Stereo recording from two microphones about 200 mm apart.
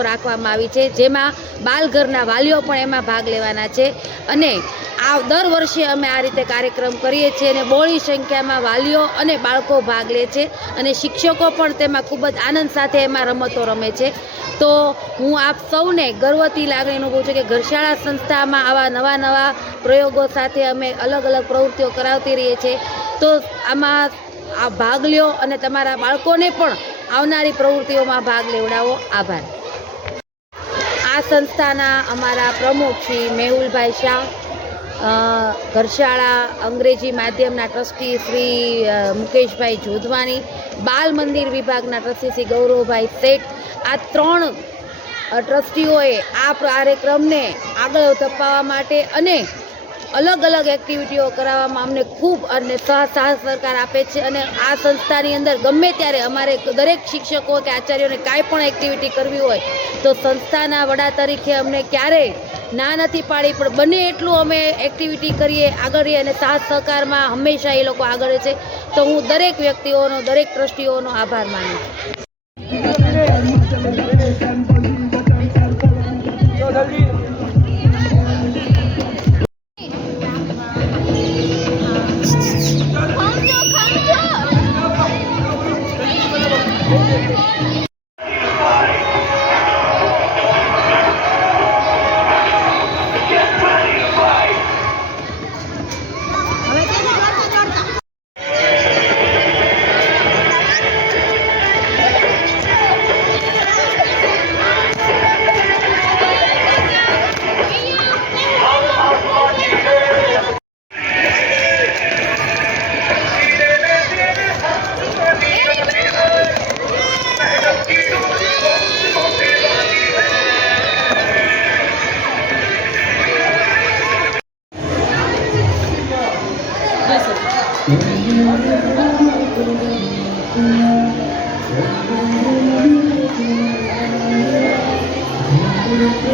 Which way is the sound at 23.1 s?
10° right (ahead or behind).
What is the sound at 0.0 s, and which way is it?
A woman's voice, 10° right (ahead or behind).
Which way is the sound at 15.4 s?
5° right (ahead or behind).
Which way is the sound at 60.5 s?
10° right (ahead or behind).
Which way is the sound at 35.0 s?
40° right (ahead or behind).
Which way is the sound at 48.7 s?
10° right (ahead or behind).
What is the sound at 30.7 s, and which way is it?
A child's voice, 10° right (ahead or behind).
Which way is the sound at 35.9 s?
10° right (ahead or behind).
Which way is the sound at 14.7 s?
35° right (ahead or behind).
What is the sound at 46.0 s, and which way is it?
A woman's voice, 10° right (ahead or behind).